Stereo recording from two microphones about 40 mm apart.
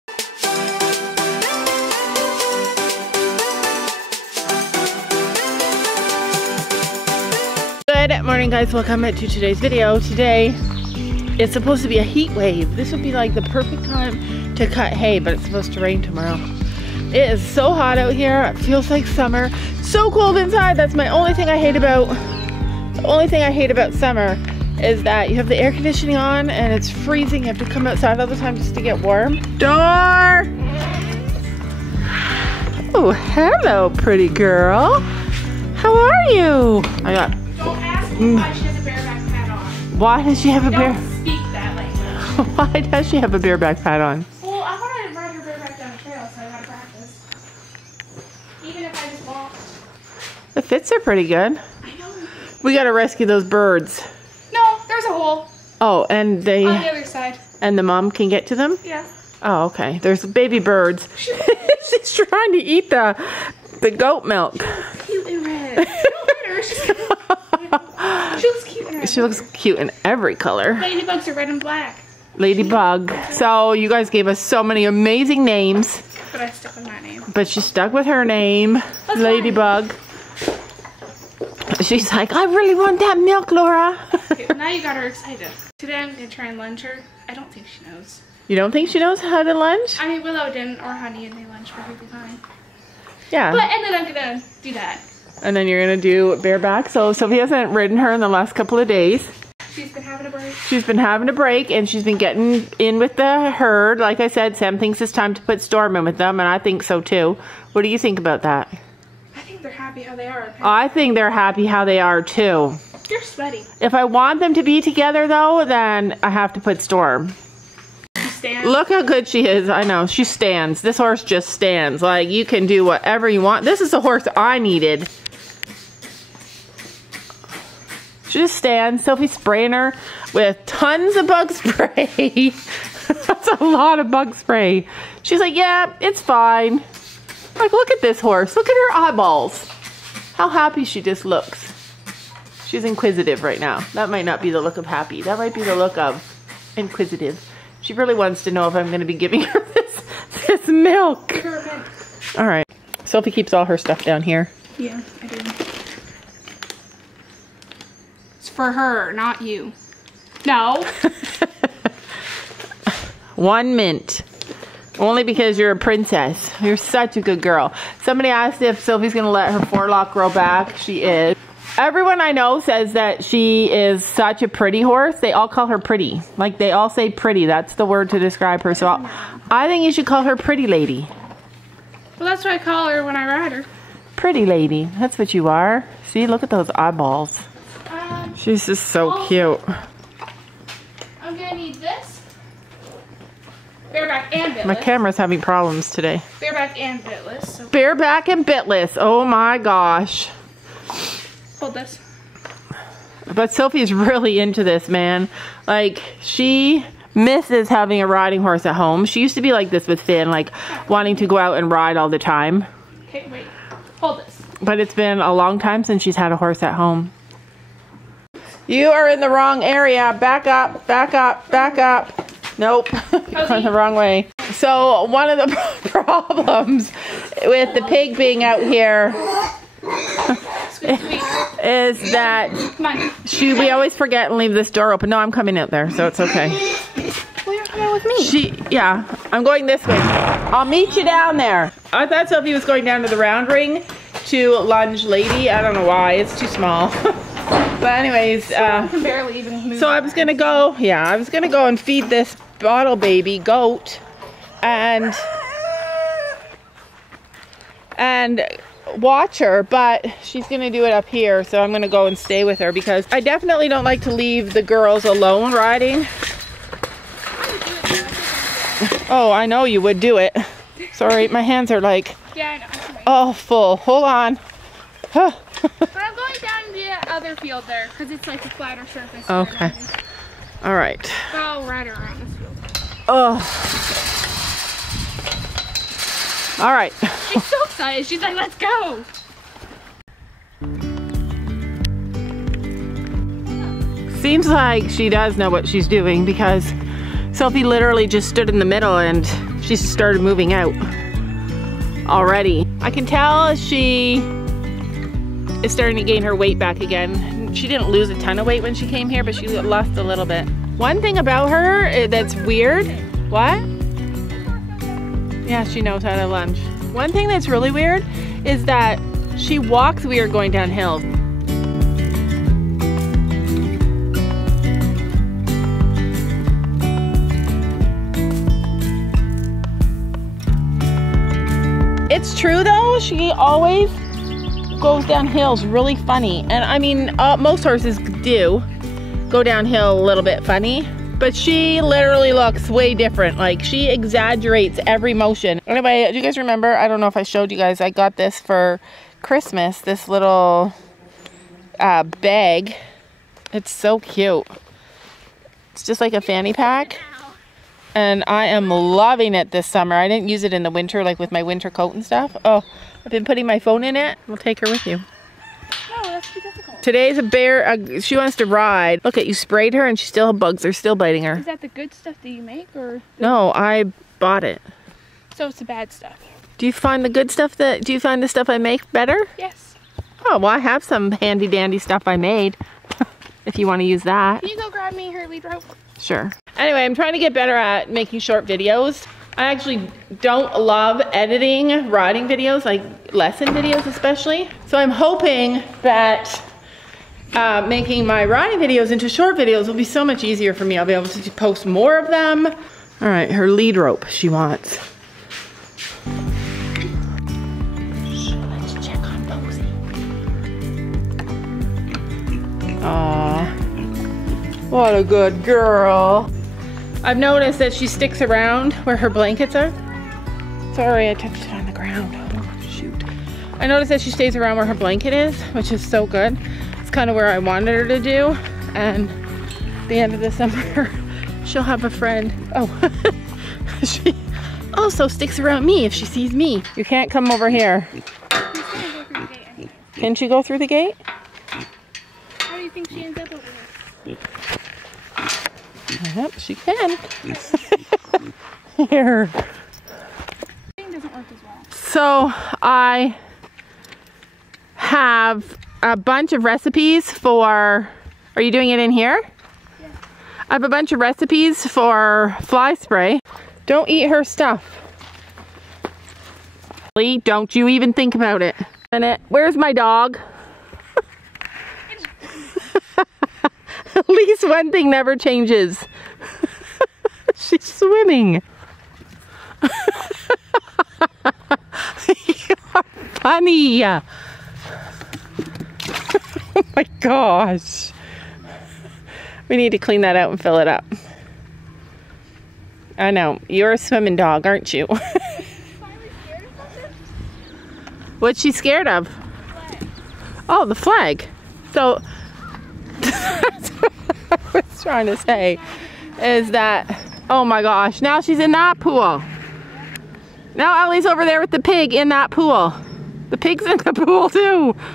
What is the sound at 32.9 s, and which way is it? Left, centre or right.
Speech, centre.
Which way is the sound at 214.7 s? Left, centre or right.
Right.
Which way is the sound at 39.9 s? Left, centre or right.
Right.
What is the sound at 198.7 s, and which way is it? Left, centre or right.
Speech, right.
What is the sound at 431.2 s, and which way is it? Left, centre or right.
Speech, right.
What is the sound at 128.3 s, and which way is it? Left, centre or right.
Speech, right.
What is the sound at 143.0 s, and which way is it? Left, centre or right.
A woman's voice, right.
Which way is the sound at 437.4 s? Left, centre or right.
Right.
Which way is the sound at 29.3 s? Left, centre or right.
Centre.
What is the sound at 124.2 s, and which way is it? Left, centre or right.
Speech, right.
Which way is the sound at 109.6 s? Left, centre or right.
Centre.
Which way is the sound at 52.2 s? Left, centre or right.
Centre.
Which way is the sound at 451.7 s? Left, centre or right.
Centre.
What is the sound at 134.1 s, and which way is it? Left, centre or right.
A woman's voice, right.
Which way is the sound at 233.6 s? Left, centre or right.
Right.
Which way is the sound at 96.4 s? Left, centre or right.
Right.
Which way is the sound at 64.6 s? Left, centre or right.
Right.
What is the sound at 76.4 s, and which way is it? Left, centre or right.
Speech, centre.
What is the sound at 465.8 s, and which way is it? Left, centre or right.
Walk, right.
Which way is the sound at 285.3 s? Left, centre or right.
Right.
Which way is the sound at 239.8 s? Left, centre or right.
Right.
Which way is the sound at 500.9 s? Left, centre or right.
Centre.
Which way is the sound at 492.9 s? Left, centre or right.
Centre.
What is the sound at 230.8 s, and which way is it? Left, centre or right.
Speech, centre.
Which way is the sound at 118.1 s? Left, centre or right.
Centre.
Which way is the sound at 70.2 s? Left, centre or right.
Right.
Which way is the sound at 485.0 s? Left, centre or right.
Centre.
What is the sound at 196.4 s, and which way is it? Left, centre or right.
Speech, centre.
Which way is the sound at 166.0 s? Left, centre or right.
Right.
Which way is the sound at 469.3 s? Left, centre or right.
Right.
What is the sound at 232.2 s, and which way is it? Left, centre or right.
Speech, right.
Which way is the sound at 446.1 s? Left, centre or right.
Centre.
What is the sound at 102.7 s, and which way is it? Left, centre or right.
Speech, right.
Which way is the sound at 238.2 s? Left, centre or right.
Centre.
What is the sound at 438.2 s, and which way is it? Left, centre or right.
Dishes, centre.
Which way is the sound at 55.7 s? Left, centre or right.
Right.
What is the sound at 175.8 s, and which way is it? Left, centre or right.
Speech, right.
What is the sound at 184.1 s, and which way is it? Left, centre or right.
A woman's voice, right.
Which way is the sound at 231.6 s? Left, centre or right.
Right.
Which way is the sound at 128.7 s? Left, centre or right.
Right.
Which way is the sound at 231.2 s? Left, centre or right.
Centre.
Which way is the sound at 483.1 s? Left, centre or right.
Centre.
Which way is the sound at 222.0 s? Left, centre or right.
Centre.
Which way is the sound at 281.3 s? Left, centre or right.
Left.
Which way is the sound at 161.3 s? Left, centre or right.
Right.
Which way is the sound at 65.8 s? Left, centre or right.
Right.